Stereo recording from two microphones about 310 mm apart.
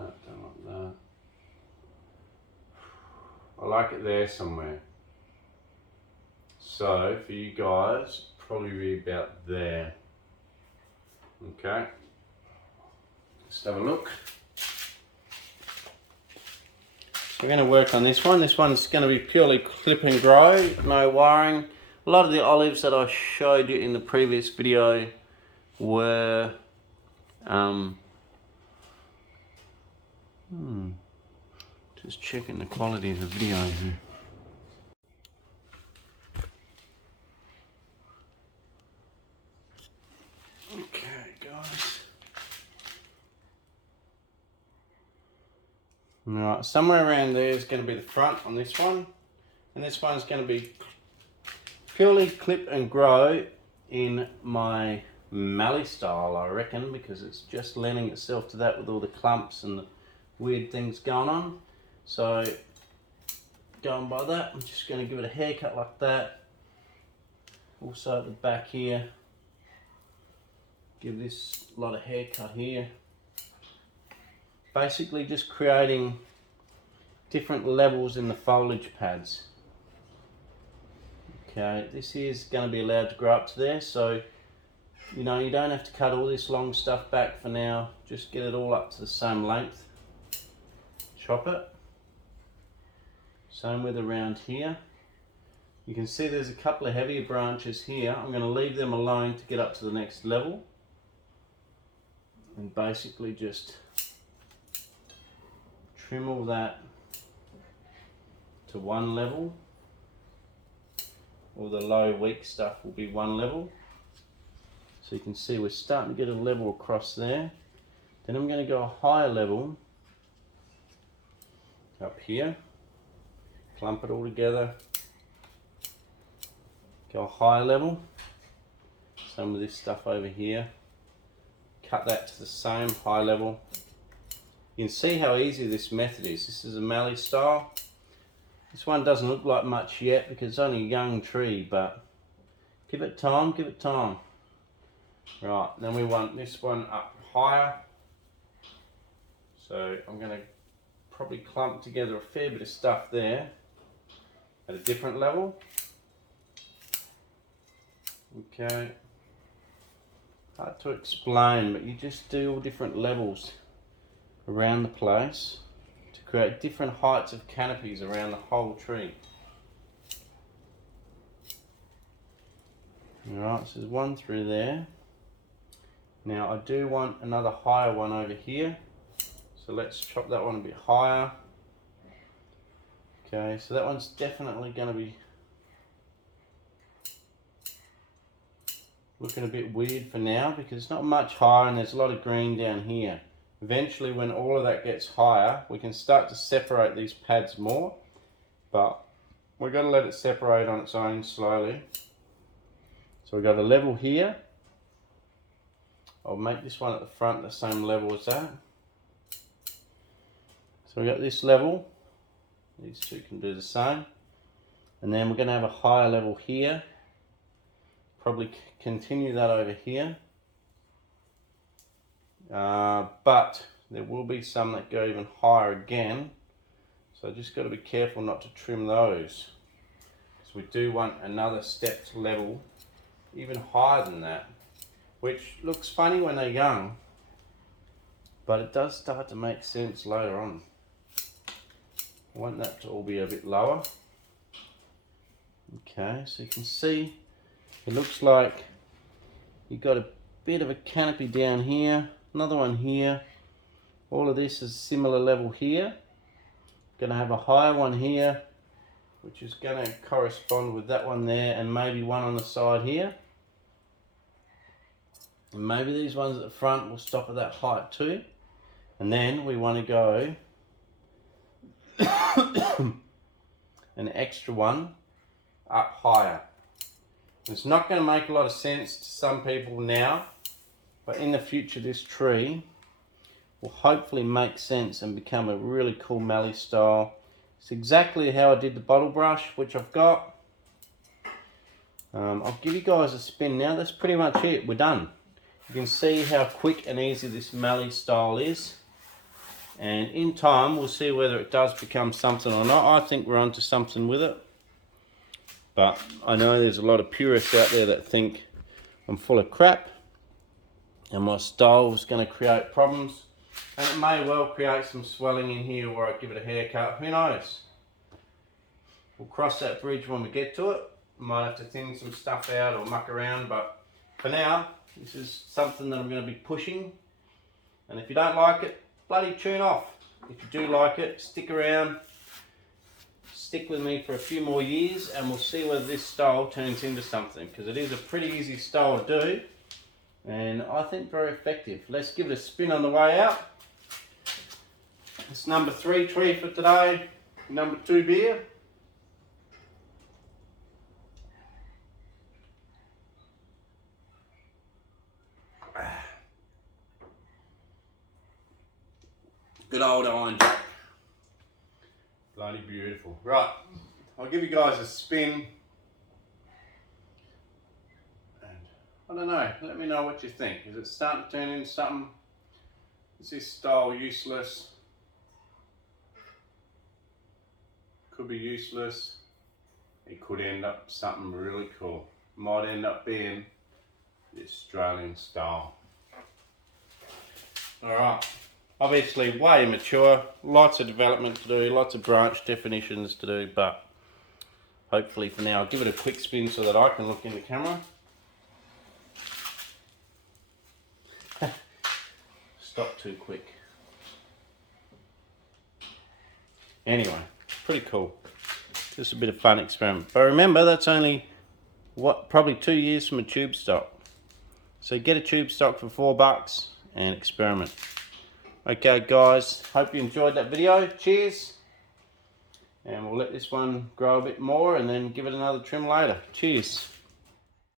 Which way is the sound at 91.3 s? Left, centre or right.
Centre.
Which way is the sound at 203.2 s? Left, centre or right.
Centre.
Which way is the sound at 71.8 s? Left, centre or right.
Centre.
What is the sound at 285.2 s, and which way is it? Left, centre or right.
Speech, centre.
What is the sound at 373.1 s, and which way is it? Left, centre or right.
Speech, centre.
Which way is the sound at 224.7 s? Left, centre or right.
Centre.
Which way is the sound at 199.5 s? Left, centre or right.
Centre.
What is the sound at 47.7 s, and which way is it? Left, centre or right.
Speech, right.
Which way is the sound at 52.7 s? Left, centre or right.
Centre.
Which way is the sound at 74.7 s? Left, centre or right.
Centre.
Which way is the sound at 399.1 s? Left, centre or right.
Centre.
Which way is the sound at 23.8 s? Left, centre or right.
Centre.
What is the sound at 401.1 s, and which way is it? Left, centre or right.
Dog, centre.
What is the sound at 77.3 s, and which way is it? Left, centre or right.
Speech, centre.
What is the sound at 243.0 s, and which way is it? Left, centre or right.
Speech, centre.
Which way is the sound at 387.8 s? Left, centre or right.
Right.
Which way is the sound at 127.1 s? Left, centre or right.
Centre.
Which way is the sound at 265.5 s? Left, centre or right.
Centre.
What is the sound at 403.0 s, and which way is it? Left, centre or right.
Speech, centre.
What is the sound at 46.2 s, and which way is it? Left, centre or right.
Speech, centre.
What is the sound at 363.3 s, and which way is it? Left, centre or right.
Speech, centre.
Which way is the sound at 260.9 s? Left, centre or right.
Centre.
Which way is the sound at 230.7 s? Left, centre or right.
Centre.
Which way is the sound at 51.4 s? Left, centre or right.
Centre.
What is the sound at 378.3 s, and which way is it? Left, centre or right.
Speech, centre.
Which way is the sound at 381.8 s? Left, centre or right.
Centre.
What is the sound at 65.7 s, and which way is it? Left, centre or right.
Speech, right.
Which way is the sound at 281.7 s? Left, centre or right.
Centre.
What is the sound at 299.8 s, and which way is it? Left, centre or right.
Speech, centre.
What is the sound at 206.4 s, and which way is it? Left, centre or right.
Speech, centre.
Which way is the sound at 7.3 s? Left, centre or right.
Centre.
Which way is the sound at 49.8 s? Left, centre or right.
Right.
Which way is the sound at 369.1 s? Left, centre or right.
Centre.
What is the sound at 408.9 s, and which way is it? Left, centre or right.
Speech, centre.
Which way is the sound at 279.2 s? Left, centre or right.
Centre.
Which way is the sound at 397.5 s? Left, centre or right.
Centre.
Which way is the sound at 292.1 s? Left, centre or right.
Centre.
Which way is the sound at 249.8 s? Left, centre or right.
Centre.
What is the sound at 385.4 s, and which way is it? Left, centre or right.
Speech, centre.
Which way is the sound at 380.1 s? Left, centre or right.
Centre.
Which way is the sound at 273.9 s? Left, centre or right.
Centre.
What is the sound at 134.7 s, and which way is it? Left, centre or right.
Speech, centre.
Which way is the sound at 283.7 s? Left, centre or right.
Centre.